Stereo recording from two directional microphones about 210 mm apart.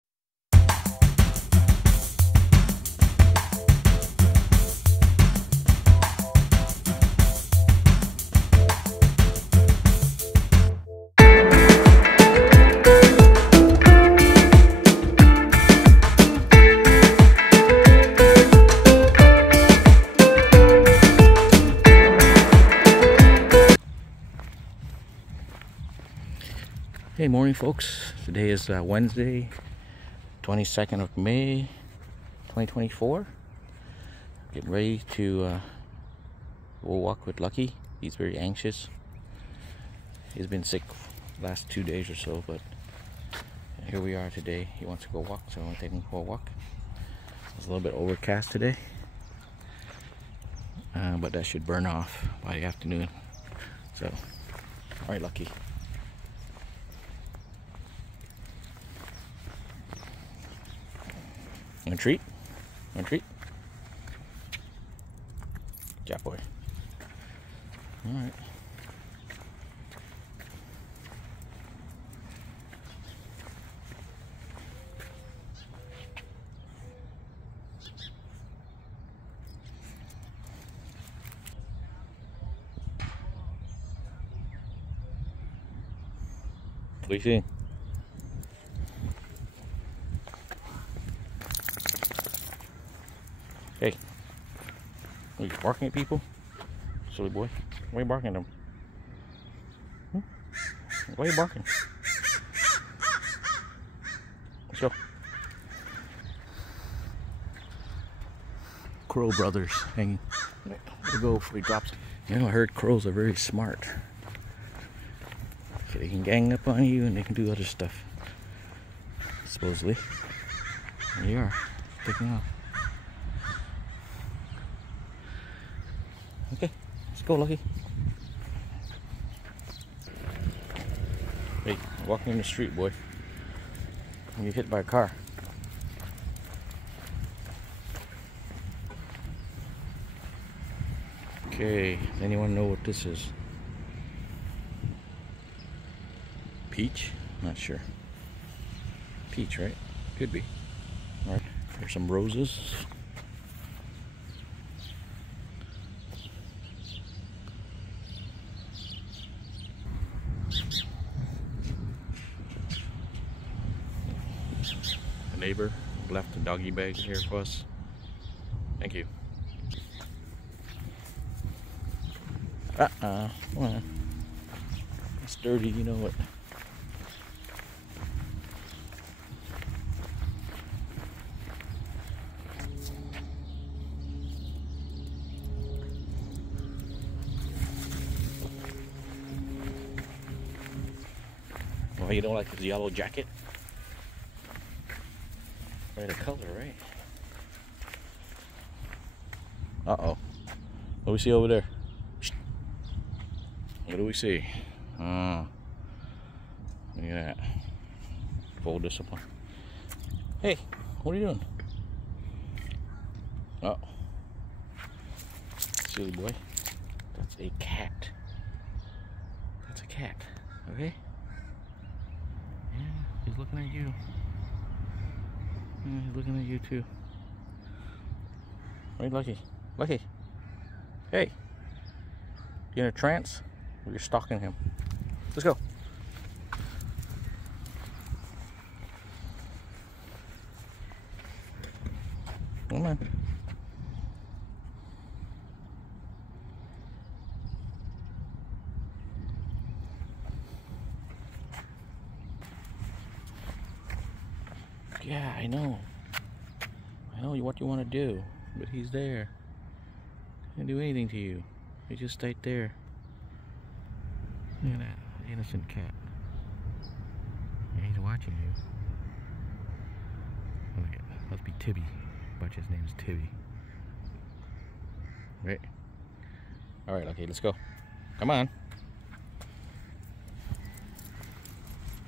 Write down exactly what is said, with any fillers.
Hey, morning folks. Today is uh, Wednesday, twenty-second of May, twenty twenty-four. Getting ready to uh, go walk with Lucky. He's very anxious. He's been sick the last two days or so, but here we are today. He wants to go walk, so I want to take him for a walk. It's a little bit overcast today, uh, but that should burn off by the afternoon. So, all right, Lucky. Want a treat? Want a treat? Good job, boy. Alright. What do you see? Hey, are you barking at people? Silly boy. Why are you barking at them? Hmm? Why are you barking? Let's go. Crow brothers hanging. We'll go if we drop. You know, I heard crows are very smart. They can gang up on you and they can do other stuff. Supposedly. There you are, taking off. Okay, let's go, Lucky. Hey, walking in the street, boy. You get hit by a car. Okay, does anyone know what this is? Peach? Not sure. Peach, right? Could be. Alright, there's some roses. Neighbor left a doggy bag here for us. Thank you. Uh-uh. Well, it's dirty, you know what. Well, you don't like his yellow jacket? Right, a color, right? Uh-oh. What do we see over there? What do we see? Ah, look at that. Full discipline. Hey, what are you doing? Oh, silly boy. That's a cat. That's a cat. Okay? Yeah, he's looking at you. Yeah, he's looking at you too. Right, Lucky? Lucky? Hey! You in a trance? Or you're stalking him? Let's go. Come on. Yeah, I know. I know what you want to do, but he's there. He can't do anything to you. He just stayed there. Look at that innocent cat. Yeah, he's watching you. Look at that. Must be Tibby. But his name's Tibby. Right? Alright, okay, let's go. Come on.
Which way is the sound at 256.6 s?
10° left (ahead or behind).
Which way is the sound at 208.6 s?
5° right (ahead or behind).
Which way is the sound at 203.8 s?
Centre (ahead or behind).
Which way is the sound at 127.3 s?
10° left (ahead or behind).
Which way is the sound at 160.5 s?
25° right (ahead or behind).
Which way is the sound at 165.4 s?
Centre (ahead or behind).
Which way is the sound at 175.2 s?
Centre (ahead or behind).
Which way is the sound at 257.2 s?
Centre (ahead or behind).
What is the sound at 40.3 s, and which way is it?
Speech, 5° left (ahead or behind).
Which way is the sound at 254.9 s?
5° right (ahead or behind).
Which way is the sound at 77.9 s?
60° left (ahead or behind).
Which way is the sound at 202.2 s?
Centre (ahead or behind).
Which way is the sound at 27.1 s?
Centre (ahead or behind).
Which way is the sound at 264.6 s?
Centre (ahead or behind).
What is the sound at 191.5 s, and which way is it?
Speech, centre (ahead or behind).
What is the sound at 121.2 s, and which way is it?
Speech, 5° left (ahead or behind).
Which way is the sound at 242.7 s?
Centre (ahead or behind).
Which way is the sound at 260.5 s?
Centre (ahead or behind).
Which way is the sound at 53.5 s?
10° left (ahead or behind).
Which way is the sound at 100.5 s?
50° left (ahead or behind).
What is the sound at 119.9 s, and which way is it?
Crow, 45° left (ahead or behind).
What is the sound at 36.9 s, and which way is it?
Speech, 5° left (ahead or behind).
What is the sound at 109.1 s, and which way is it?
Dog, 5° right (ahead or behind).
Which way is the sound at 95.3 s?
Centre (ahead or behind).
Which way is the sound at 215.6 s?
Centre (ahead or behind).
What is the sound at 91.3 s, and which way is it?
Coin, 15° left (ahead or behind).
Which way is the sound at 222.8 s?
5° right (ahead or behind).